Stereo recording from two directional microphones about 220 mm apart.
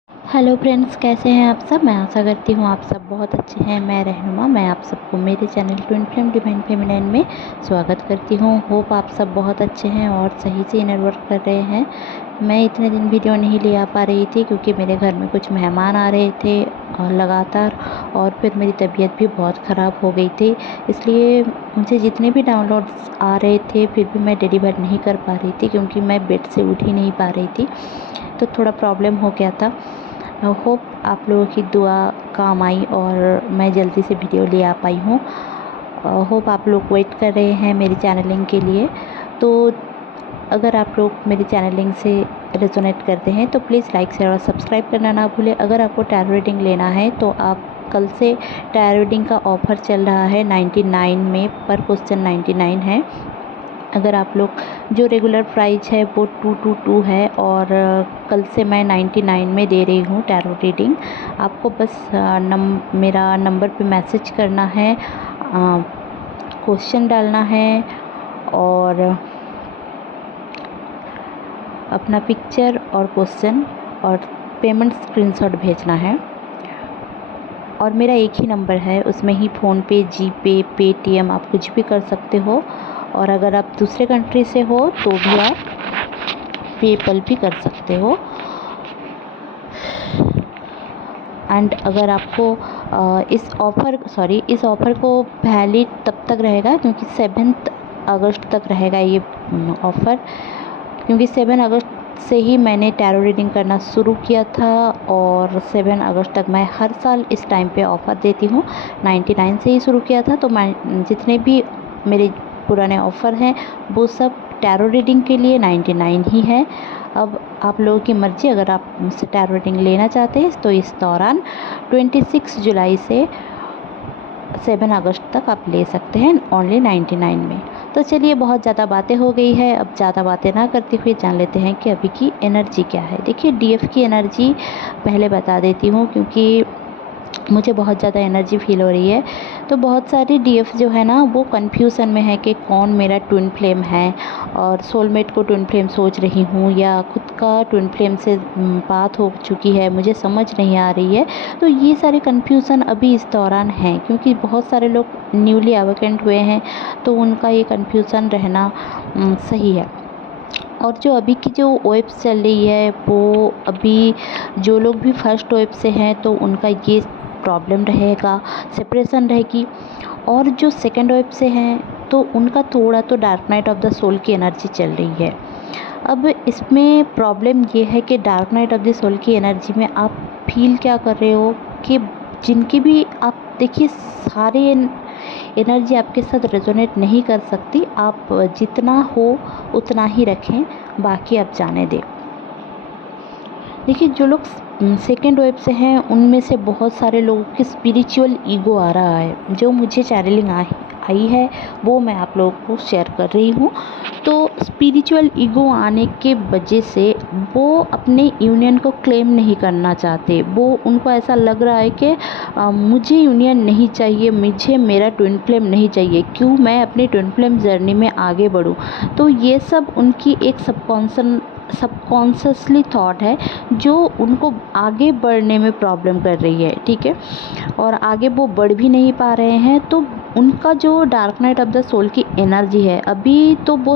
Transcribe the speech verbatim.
Hello friends, कैसे हैं आप सब। मैं आशा करती हूँ आप सब बहुत अच्छे हैं। मैं रहनुमा, मैं आप सबको मेरे channel twin flame divine feminine में स्वागत करती हूँ। होप आप सब बहुत अच्छे हैं और सही से इनर वर्क कर रहे हैं। मैं इतने दिन वीडियो नहीं ले आ पा रही थी क्योंकि मेरे घर में कुछ मेहमान आ रहे थे और लगातार, और फिर मेरी तबीयत भी बहुत ख़राब हो गई थी, इसलिए मुझे जितने भी डाउनलोड्स आ रहे थे फिर भी मैं डिलीवर नहीं कर पा रही थी क्योंकि मैं बेड से उठ ही नहीं पा रही थी, तो थोड़ा प्रॉब्लम हो गया था। होप आप लोगों की दुआ काम आई और मैं जल्दी से वीडियो ले आ पाई हूँ। होप आप लोग वेट कर रहे हैं मेरी चैनलिंग के लिए। तो अगर आप लोग मेरी चैनलिंग से रेजोनेट करते हैं तो प्लीज़ लाइक शेयर और सब्सक्राइब करना ना भूलें। अगर आपको टैरो रीडिंग लेना है तो आप कल से टैरो रीडिंग का ऑफ़र चल रहा है नाइन्टी नाइन में, पर क्वेश्चन नाइन्टी नाइन है। अगर आप लोग, जो रेगुलर प्राइस है वो टू टू टू है और कल से मैं नाइन्टी नाइन में दे रही हूँ टैरो रीडिंग। आपको बस नम मेरा नंबर पे मैसेज करना है, क्वेश्चन डालना है और अपना पिक्चर और क्वेश्चन और पेमेंट स्क्रीनशॉट भेजना है। और मेरा एक ही नंबर है, उसमें ही फ़ोनपे, जीपे, पेटीएम आप कुछ भी कर सकते हो। और अगर आप दूसरे कंट्री से हो तो भी आप पेपल भी कर सकते हो। एंड अगर आपको इस ऑफ़र सॉरी इस ऑफ़र को वैलिड तब तक रहेगा क्योंकि सेवन्थ अगस्त तक रहेगा ये ऑफ़र, क्योंकि सेवन अगस्त से ही मैंने टैरो रीडिंग करना शुरू किया था और सेवन अगस्त तक मैं हर साल इस टाइम पे ऑफ़र देती हूँ। नाइन्टी नाइन से ही शुरू किया था, तो मैं जितने भी मेरे पुराने ऑफ़र हैं वो सब टैरो रीडिंग के लिए नाइन्टी नाइन ही है। अब आप लोगों की मर्ज़ी, अगर आप मुझसे टैरो रीडिंग लेना चाहते हैं तो इस दौरान छब्बीस जुलाई से सात अगस्त तक आप ले सकते हैं ओनली नाइन्टी नाइन में। तो चलिए, बहुत ज़्यादा बातें हो गई है, अब ज़्यादा बातें ना करते हुए जान लेते हैं कि अभी की एनर्जी क्या है। देखिए, डीएफ की एनर्जी पहले बता देती हूँ क्योंकि मुझे बहुत ज़्यादा एनर्जी फील हो रही है। तो बहुत सारी डीएफ जो है ना वो कन्फ्यूज़न में है कि कौन मेरा ट्विन फ्लेम है, और सोलमेट को ट्विन फ्लेम सोच रही हूँ या खुद का ट्विन फ्लेम से बात हो चुकी है, मुझे समझ नहीं आ रही है। तो ये सारे कन्फ्यूज़न अभी इस दौरान हैं क्योंकि बहुत सारे लोग न्यूली अवेकेंट हुए हैं, तो उनका ये कन्फ्यूज़न रहना सही है। और जो अभी की जो वेव्स चल रही है वो अभी जो लोग भी फर्स्ट वेव से हैं तो उनका ये प्रॉब्लम रहेगा, सेपरेशन रहेगी। और जो सेकंड वेव से हैं तो उनका थोड़ा तो dark night of the soul की एनर्जी चल रही है। अब इसमें प्रॉब्लम ये है कि dark night of the soul की एनर्जी में आप फील क्या कर रहे हो कि जिनकी भी आप देखिए, सारे एनर्जी आपके साथ रेजोनेट नहीं कर सकती। आप जितना हो उतना ही रखें, बाकी आप जाने दें। देखिए, जो लोग सेकेंड वेव से हैं उनमें से बहुत सारे लोगों की स्पिरिचुअल ईगो आ रहा है। जो मुझे चैनलिंग आई आई है वो मैं आप लोगों को शेयर कर रही हूँ। तो स्पिरिचुअल ईगो आने के वजह से वो अपने यूनियन को क्लेम नहीं करना चाहते। वो उनको ऐसा लग रहा है कि मुझे यूनियन नहीं चाहिए, मुझे मेरा ट्विन फ्लेम नहीं चाहिए, क्यों मैं अपनी ट्विन फ्लेम जर्नी में आगे बढ़ूँ। तो ये सब उनकी एक सबकॉन्सन सबकॉन्शियसली थॉट है जो उनको आगे बढ़ने में प्रॉब्लम कर रही है, ठीक है। और आगे वो बढ़ भी नहीं पा रहे हैं, तो उनका जो dark night of the soul की एनर्जी है अभी, तो वो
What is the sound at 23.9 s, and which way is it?
Speech, 45° left (ahead or behind).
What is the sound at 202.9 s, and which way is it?
Speech, 50° left (ahead or behind).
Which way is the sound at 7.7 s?
50° left (ahead or behind).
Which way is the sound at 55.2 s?
40° left (ahead or behind).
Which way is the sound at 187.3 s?
50° left (ahead or behind).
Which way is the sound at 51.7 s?
45° left (ahead or behind).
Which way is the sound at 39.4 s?
45° left (ahead or behind).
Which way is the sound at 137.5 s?
50° left (ahead or behind).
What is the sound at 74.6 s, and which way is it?
Speech, 45° left (ahead or behind).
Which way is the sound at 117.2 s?
50° left (ahead or behind).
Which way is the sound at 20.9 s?
50° left (ahead or behind).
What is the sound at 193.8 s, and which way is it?
Speech, 50° left (ahead or behind).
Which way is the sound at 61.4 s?
45° left (ahead or behind).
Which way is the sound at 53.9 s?
45° left (ahead or behind).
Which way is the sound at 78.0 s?
90° left.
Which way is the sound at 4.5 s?
50° left (ahead or behind).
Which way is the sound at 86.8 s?
50° left (ahead or behind).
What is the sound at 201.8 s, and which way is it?
A woman's voice, 40° left (ahead or behind).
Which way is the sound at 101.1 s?
50° left (ahead or behind).